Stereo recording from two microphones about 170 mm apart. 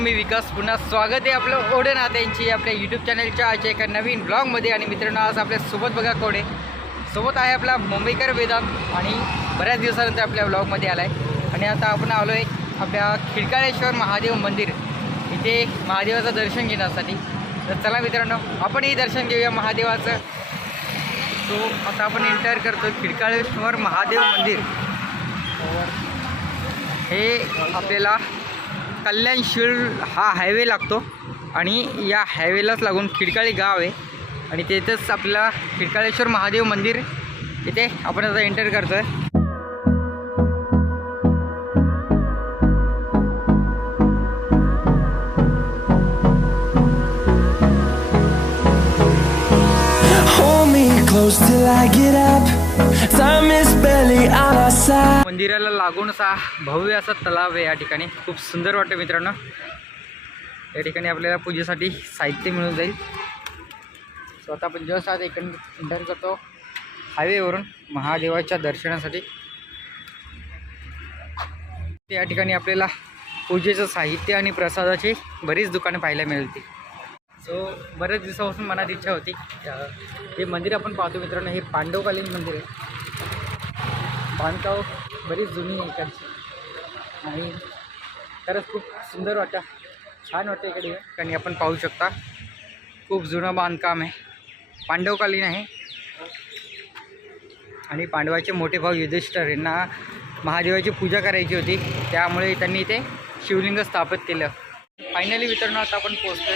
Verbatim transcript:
मी विकास पुन्हा स्वागत आहे आपलं ओढे नात्यांची आपल्या यूट्यूब चॅनलच्या आजच्या एका नवीन ब्लॉगमध्ये। आणि मित्रांनो, आज आपल्यासोबत बघा कोडे सोबत आहे आपला मुंबईकर वेदांत आणि बऱ्याच दिवसानंतर आपल्या ब्लॉगमध्ये आला आहे। आणि आता आपण आलो आहे आपल्या खिडकाळेश्वर महादेव मंदिर इथे महादेवाचं दर्शन घेण्यासाठी। तर चला मित्रांनो, आपणही दर्शन घेऊया महादेवाचं। सो आता आपण एंटर करतो खिडकाळेश्वर महादेव मंदिर। हे आपल्याला कल्याण शिळ हा हायवे लागतो आणि या हायवेलाच लागून खिडकाळी गाव आहे आणि तेथंच आपल्याला खिडकाळेश्वर महादेव मंदिर इथे आपण आता एंटर करतो आहे। मंदिराला लागून असा भव्य असा तलाव आहे। या ठिकाणी खूप सुंदर वाटतं मित्रांनो। या ठिकाणी आपल्याला पूजेसाठी साहित्य मिळून जाईल। सो आता आपण जस्ट आज इकडून एंटर करतो हायवेवरून महादेवाच्या दर्शनासाठी। या ठिकाणी आपल्याला पूजेचं साहित्य आणि प्रसादाची बरीच दुकाने पाहायला मिळतील। सो बऱ्याच दिवसापासून मनात इच्छा होती हे मंदिर आपण पाहतो मित्रांनो। हे पांडवकालीन मंदिर आहे, बांधकाव बरीच जुनी आहे इकडची आणि खरंच खूप सुंदर वाटतं, छान वाटतं इकडे। आणि आपण पाहू शकता खूप जुनं बांधकाम आहे, पांडवकालीन आहे आणि पांडवाचे मोठे भाऊ युधिष्ठिर यांना महादेवाची पूजा करायची होती, त्यामुळे त्यांनी इथे शिवलिंग स्थापित केलं। फायनली मित्रांनो, आता आपण पोहोचलो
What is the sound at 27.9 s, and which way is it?
Speech, 20° right (ahead or behind).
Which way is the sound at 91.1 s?
10° right (ahead or behind).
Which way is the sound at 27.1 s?
10° right (ahead or behind).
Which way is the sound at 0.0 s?
Centre (ahead or behind).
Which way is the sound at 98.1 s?
15° right (ahead or behind).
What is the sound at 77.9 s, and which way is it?
Speech, 10° right (ahead or behind).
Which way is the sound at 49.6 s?
5° right (ahead or behind).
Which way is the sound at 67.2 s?
20° right (ahead or behind).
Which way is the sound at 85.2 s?
20° right (ahead or behind).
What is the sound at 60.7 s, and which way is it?
Speech, 10° right (ahead or behind).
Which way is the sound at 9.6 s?
Centre (ahead or behind).